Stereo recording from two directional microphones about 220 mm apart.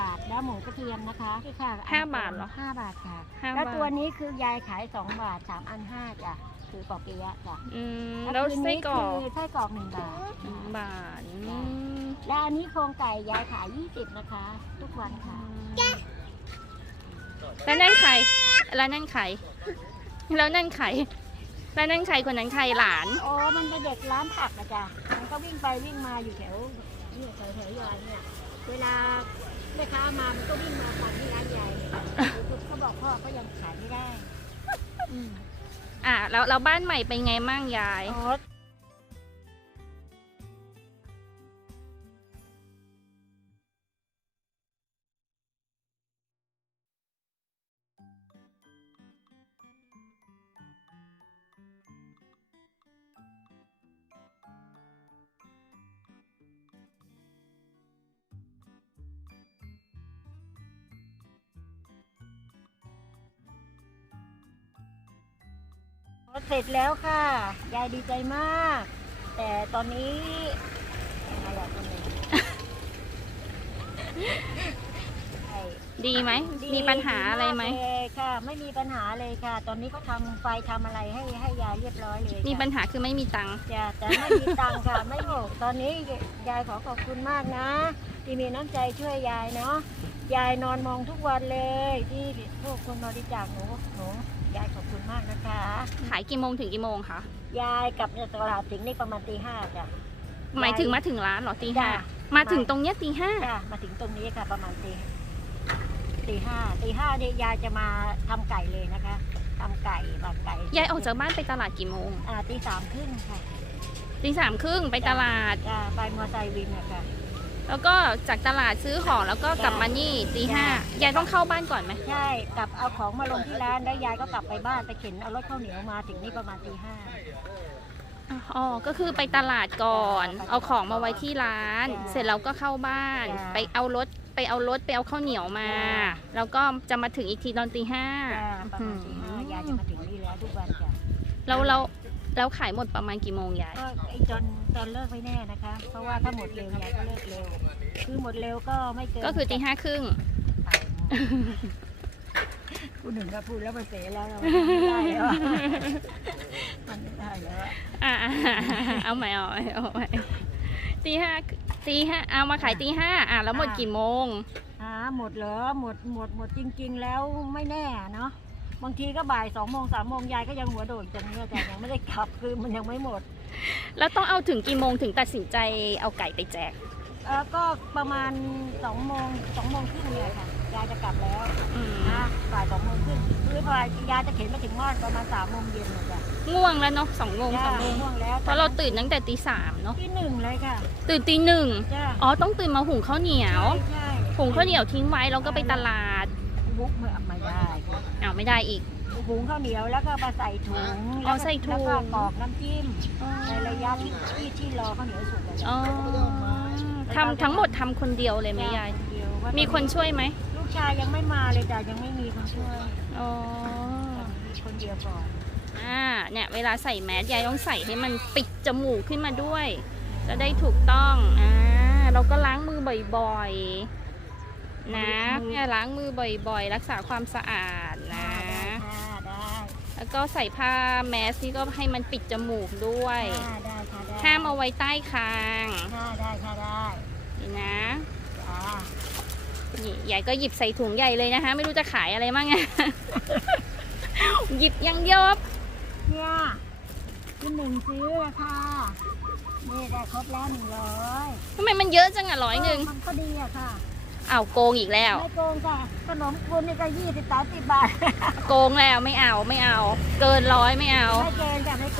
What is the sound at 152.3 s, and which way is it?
Horse, 50° right (ahead or behind).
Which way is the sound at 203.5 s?
Centre (ahead or behind).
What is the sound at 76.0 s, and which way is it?
A woman's voice, 5° left (ahead or behind).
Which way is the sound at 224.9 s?
5° left (ahead or behind).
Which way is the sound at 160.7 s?
5° right (ahead or behind).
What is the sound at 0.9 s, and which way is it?
Speech, 20° left (ahead or behind).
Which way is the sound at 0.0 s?
20° left (ahead or behind).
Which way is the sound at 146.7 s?
45° right (ahead or behind).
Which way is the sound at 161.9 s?
5° right (ahead or behind).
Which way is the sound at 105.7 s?
50° right (ahead or behind).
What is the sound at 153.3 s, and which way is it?
A woman's voice, centre (ahead or behind).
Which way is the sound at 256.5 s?
5° right (ahead or behind).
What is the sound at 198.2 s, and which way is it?
Speech, centre (ahead or behind).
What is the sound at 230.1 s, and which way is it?
Speech, 5° left (ahead or behind).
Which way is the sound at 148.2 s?
Centre (ahead or behind).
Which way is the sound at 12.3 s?
20° left (ahead or behind).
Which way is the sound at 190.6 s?
Centre (ahead or behind).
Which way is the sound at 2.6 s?
15° left (ahead or behind).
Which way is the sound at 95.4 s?
Centre (ahead or behind).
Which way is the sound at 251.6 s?
Centre (ahead or behind).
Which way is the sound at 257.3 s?
10° left (ahead or behind).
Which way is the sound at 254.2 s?
5° left (ahead or behind).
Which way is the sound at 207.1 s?
5° left (ahead or behind).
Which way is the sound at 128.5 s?
Centre (ahead or behind).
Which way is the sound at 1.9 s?
5° left (ahead or behind).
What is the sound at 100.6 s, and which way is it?
A woman's voice, centre (ahead or behind).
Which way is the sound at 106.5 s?
5° left (ahead or behind).